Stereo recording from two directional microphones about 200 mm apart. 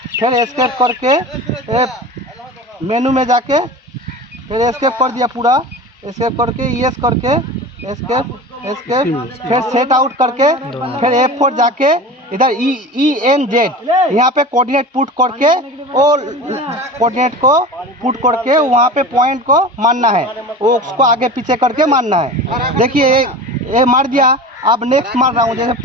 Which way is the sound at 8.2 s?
20° right (ahead or behind).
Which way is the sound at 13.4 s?
40° right (ahead or behind).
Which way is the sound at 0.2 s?
20° right (ahead or behind).